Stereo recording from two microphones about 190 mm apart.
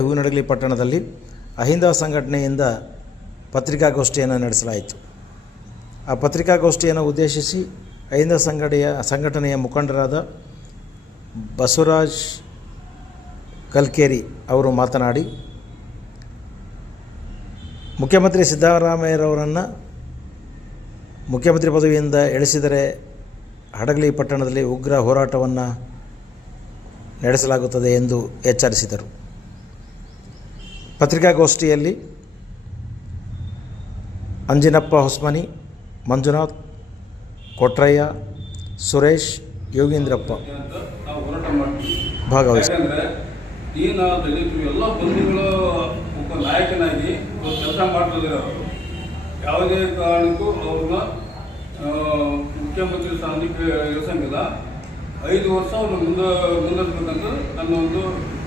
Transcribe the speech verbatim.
ಹೂವಿನಡಗಲಿ ಪಟ್ಟಣದಲ್ಲಿ ಅಹಿಂದ ಸಂಘಟನೆಯಿಂದ ಪತ್ರಿಕಾಗೋಷ್ಠಿಯನ್ನು ನಡೆಸಲಾಯಿತು. ಆ ಪತ್ರಿಕಾಗೋಷ್ಠಿಯನ್ನು ಉದ್ದೇಶಿಸಿ ಅಹಿಂದ ಸಂಘಟನೆಯ ಸಂಘಟನೆಯ ಮುಖಂಡರಾದ ಬಸವರಾಜ್ ಕಲ್ಕೇರಿ ಅವರು ಮಾತನಾಡಿ, ಮುಖ್ಯಮಂತ್ರಿ ಸಿದ್ದರಾಮಯ್ಯರವರನ್ನು ಮುಖ್ಯಮಂತ್ರಿ ಪದವಿಯಿಂದ ಇಳಿಸಿದರೆ ಹಡಗಲಿ ಪಟ್ಟಣದಲ್ಲಿ ಉಗ್ರ ಹೋರಾಟವನ್ನು ನಡೆಸಲಾಗುತ್ತದೆ ಎಂದು ಎಚ್ಚರಿಸಿದರು. ಪತ್ರಿಕಾಗೋಷ್ಠಿಯಲ್ಲಿ ಅಂಜಿನಪ್ಪ ಹೊಸ್ಮನಿ, ಮಂಜುನಾಥ್, ಕೊಟ್ರಯ್ಯ, ಸುರೇಶ್, ಯೋಗೀಂದ್ರಪ್ಪ ಭಾಗವಹಿಸಿದರು. ಏನು ದಲಿತರು ಎಲ್ಲ ಬಂಧುಗಳು ಒಬ್ಬ ನಾಯಕನಾಗಿ ಕೆಲಸ ಮಾಡ್ತಿದ್ದಾರೆ. ಅವರು ಯಾವುದೇ ಕಾರಣಕ್ಕೂ ಅವ್ರನ್ನ ಮುಖ್ಯಮಂತ್ರಿ ಸ್ಥಾನಕ್ಕೆ ಇಳಿಸಂಗಿಲ್ಲ. ಐದು ವರ್ಷ ಅವ್ರನ್ನ ಮುಂದೆ ಮುಂದುವರಿಸಬೇಕಂತ ನನ್ನ ಒಂದು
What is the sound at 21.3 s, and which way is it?
A man's voice, 15° left (ahead or behind).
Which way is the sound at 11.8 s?
15° left (ahead or behind).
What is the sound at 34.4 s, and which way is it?
A man's voice, 15° left (ahead or behind).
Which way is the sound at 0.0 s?
25° left (ahead or behind).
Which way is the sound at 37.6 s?
15° left (ahead or behind).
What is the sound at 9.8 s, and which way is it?
A man's voice, 25° left (ahead or behind).